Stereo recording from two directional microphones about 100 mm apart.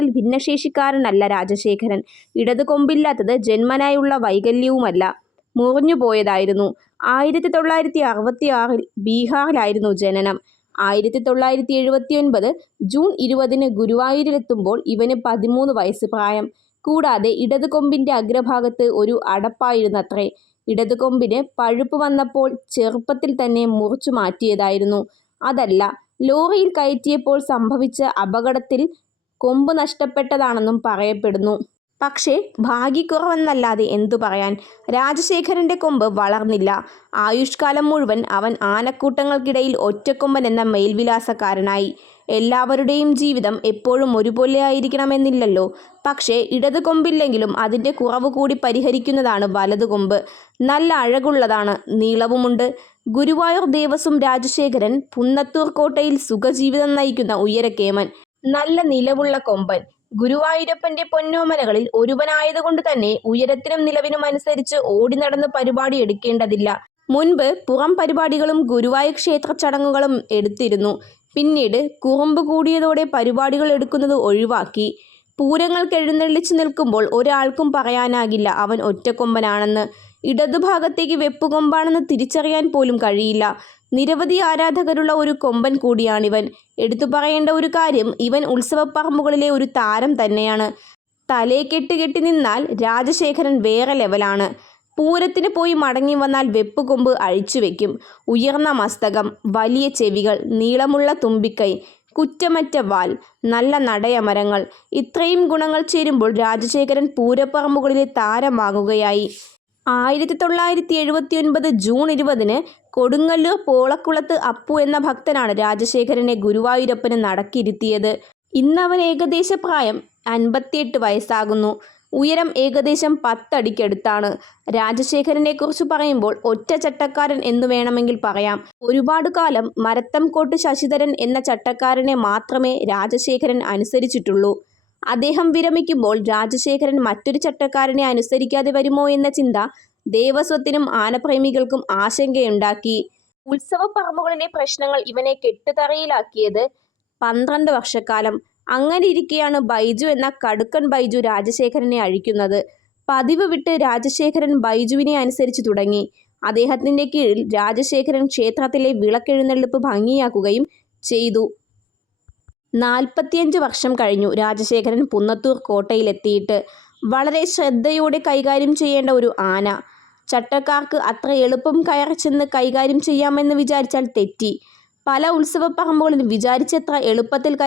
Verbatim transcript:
ഭിന്നശേഷിക്കാരനല്ല രാജശേഖരൻ. ഇടതുകൊമ്പില്ലാത്തത് ജന്മനായുള്ള വൈകല്യവുമല്ല, മുറിഞ്ഞുപോയതായിരുന്നു. ആയിരത്തി തൊള്ളായിരത്തി അറുപത്തി ആറിൽ ബീഹാറിലായിരുന്നു ജനനം. ആയിരത്തി തൊള്ളായിരത്തി എഴുപത്തി ഒൻപത് ജൂൺ ഇരുപതിന് ഗുരുവായൂരിലെത്തുമ്പോൾ ഇവന് പതിമൂന്ന് വയസ്സ് പ്രായം. കൂടാതെ ഇടതുകൊമ്പിൻ്റെ അഗ്രഭാഗത്ത് ഒരു അടപ്പായിരുന്നത്രേ. ഇടതുകൊമ്പിന് പഴുപ്പ് വന്നപ്പോൾ ചെറുപ്പത്തിൽ തന്നെ മുറിച്ചു മാറ്റിയതായിരുന്നു. അതല്ല, ലോറിയിൽ കയറ്റിയപ്പോൾ സംഭവിച്ച അപകടത്തിൽ കൊമ്പ് നഷ്ടപ്പെട്ടതാണെന്നും പറയപ്പെടുന്നു. പക്ഷേ ഭാഗ്യക്കുറവെന്നല്ലാതെ എന്തു പറയാൻ, രാജശേഖരൻ്റെ കൊമ്പ് വളർന്നില്ല. ആയുഷ്കാലം മുഴുവൻ അവൻ ആനക്കൂട്ടങ്ങൾക്കിടയിൽ ഒറ്റക്കൊമ്പൻ എന്ന മേൽവിലാസക്കാരനായി. എല്ലാവരുടെയും ജീവിതം എപ്പോഴും ഒരുപോലെ ആയിരിക്കണമെന്നില്ലല്ലോ. പക്ഷേ ഇടത് കൊമ്പില്ലെങ്കിലും അതിൻ്റെ കുറവ് കൂടി പരിഹരിക്കുന്നതാണ് വലതു കൊമ്പ്. നല്ല അഴകുള്ളതാണ്, നീളവുമുണ്ട്. ഗുരുവായൂർ ദേവസ്വം രാജശേഖരൻ പുന്നത്തൂർ കോട്ടയിൽ സുഖജീവിതം നയിക്കുന്ന ഉയരക്കേമൻ, നല്ല നിലവുള്ള കൊമ്പൻ. ഗുരുവായൂരപ്പൻ്റെ പൊന്നോമനകളിൽ ഒരുവനായതുകൊണ്ട് തന്നെ ഉയരത്തിനും നിലവിനും അനുസരിച്ച് ഓടി നടന്ന് പരിപാടി എടുക്കേണ്ടതില്ല. മുൻപ് പുറം പരിപാടികളും ഗുരുവായൂർ ക്ഷേത്ര ചടങ്ങുകളും എടുത്തിരുന്നു. പിന്നീട് കുറുമ്പ് കൂടിയതോടെ പരിപാടികൾ എടുക്കുന്നത് ഒഴിവാക്കി. പൂരങ്ങൾക്ക് എഴുന്നള്ളിച്ചു നിൽക്കുമ്പോൾ ഒരാൾക്കും പറയാനാകില്ല അവൻ ഒറ്റക്കൊമ്പനാണെന്ന്. ഇടതുഭാഗത്തേക്ക് വെപ്പുകൊമ്പാണെന്ന് തിരിച്ചറിയാൻ പോലും കഴിയില്ല. നിരവധി ആരാധകരുള്ള ഒരു കൊമ്പൻ കൂടിയാണിവൻ. എടുത്തു പറയേണ്ട ഒരു കാര്യം, ഇവൻ ഉത്സവപ്പറമ്പുകളിലെ ഒരു താരം തന്നെയാണ്. തലേ കെട്ട് കെട്ടി നിന്നാൽ രാജശേഖരൻ വേറെ ലെവലാണ്. പൂരത്തിന് പോയി മടങ്ങി വന്നാൽ വെപ്പുകൊമ്പ് അഴിച്ചു വയ്ക്കും. ഉയർന്ന മസ്തകം, വലിയ ചെവികൾ, നീളമുള്ള തുമ്പിക്കൈ, കുറ്റമറ്റ വാൽ, നല്ല നടയമരങ്ങൾ. ഇത്രയും ഗുണങ്ങൾ ചേരുമ്പോൾ രാജശേഖരൻ പൂരപ്പറമ്പുകളിലെ താരമാകുകയായി. ആയിരത്തി തൊള്ളായിരത്തി എഴുപത്തി ഒൻപത് ജൂൺ ഇരുപതിന് കൊടുങ്ങല്ലൂർ പോളക്കുളത്ത് അപ്പു എന്ന ഭക്തനാണ് രാജശേഖരനെ ഗുരുവായൂരപ്പന് നടക്കിരുത്തിയത്. ഇന്നവൻ ഏകദേശ പ്രായം അൻപത്തിയെട്ട് വയസ്സാകുന്നു. ഉയരം ഏകദേശം പത്തടിക്കടുത്താണ്. രാജശേഖരനെ കുറിച്ച് പറയുമ്പോൾ ഒറ്റ ചട്ടക്കാരൻ എന്നു വേണമെങ്കിൽ പറയാം. ഒരുപാട് കാലം മരത്തംകോട്ട് ശശിധരൻ എന്ന ചട്ടക്കാരനെ മാത്രമേ രാജശേഖരൻ അനുസരിച്ചിട്ടുള്ളൂ. അദ്ദേഹം വിരമിക്കുമ്പോൾ രാജശേഖരൻ മറ്റൊരു ചട്ടക്കാരനെ അനുസരിക്കാതെ വരുമോ എന്ന ചിന്ത ദേവസ്വത്തിനും ആനപ്രേമികൾക്കും ആശങ്കയുണ്ടാക്കി. ഉത്സവ പറമ്പുകളിലെ പ്രശ്നങ്ങൾ ഇവനെ കെട്ടുതറയിലാക്കിയത് പന്ത്രണ്ട് വർഷക്കാലം. അങ്ങനെ ഇരിക്കെയാണ് ബൈജു എന്ന കടുക്കൻ ബൈജു രാജശേഖരനെ അഴിക്കുന്നത്. പതിവ് വിട്ട് രാജശേഖരൻ ബൈജുവിനെ അനുസരിച്ചു തുടങ്ങി. അദ്ദേഹത്തിൻ്റെ കീഴിൽ രാജശേഖരൻ ക്ഷേത്രത്തിലെ വിളക്കെഴുന്നള്ളിപ്പ് ഭംഗിയാക്കുകയും ചെയ്തു. നാൽപ്പത്തിയഞ്ച് വർഷം കഴിഞ്ഞു രാജശേഖരൻ പുന്നത്തൂർ കോട്ടയിലെത്തിയിട്ട്. വളരെ ശ്രദ്ധയോടെ കൈകാര്യം ചെയ്യേണ്ട ഒരു ആന. ചട്ടക്കാർക്ക് അത്ര എളുപ്പം കയറി ചെന്ന് കൈകാര്യം ചെയ്യാമെന്ന് വിചാരിച്ചാൽ തെറ്റി. പല ഉത്സവപ്പറമ്പുകളിൽ വിചാരിച്ചത്ര എളുപ്പത്തിൽ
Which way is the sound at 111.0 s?
30° left (ahead or behind).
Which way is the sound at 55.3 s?
25° left (ahead or behind).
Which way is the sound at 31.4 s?
35° left (ahead or behind).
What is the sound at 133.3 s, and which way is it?
A woman's voice, 30° left (ahead or behind).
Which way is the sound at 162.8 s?
40° left (ahead or behind).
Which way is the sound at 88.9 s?
25° left (ahead or behind).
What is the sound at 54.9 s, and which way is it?
Speech, 10° left (ahead or behind).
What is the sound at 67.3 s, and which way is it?
Speech, 30° left (ahead or behind).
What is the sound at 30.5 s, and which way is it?
A woman's voice, 40° left (ahead or behind).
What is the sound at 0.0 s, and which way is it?
A woman's voice, 5° left (ahead or behind).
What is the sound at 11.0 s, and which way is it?
A woman's voice, 55° left (ahead or behind).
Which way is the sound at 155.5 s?
35° left (ahead or behind).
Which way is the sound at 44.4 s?
30° left (ahead or behind).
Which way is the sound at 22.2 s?
50° left (ahead or behind).